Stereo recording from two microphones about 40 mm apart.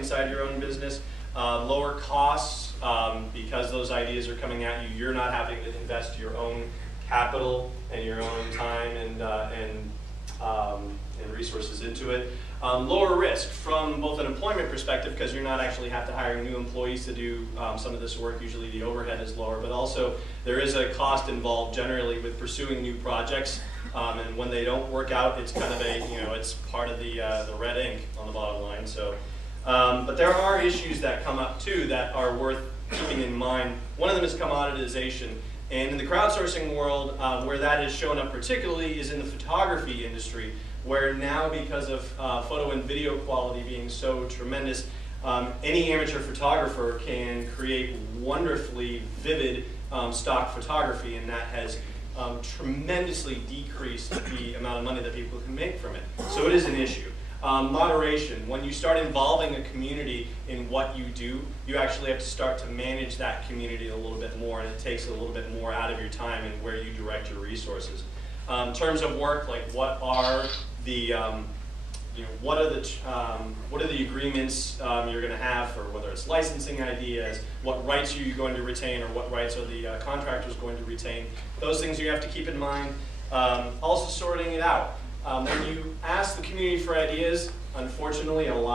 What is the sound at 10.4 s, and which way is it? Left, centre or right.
A man's voice, centre.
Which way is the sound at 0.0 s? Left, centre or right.
Centre.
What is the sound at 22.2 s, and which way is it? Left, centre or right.
Speech, centre.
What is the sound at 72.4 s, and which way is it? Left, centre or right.
Speech, centre.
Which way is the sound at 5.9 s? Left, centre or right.
Centre.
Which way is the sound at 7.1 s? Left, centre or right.
Centre.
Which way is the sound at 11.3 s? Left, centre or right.
Centre.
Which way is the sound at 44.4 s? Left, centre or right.
Centre.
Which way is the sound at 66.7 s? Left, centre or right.
Centre.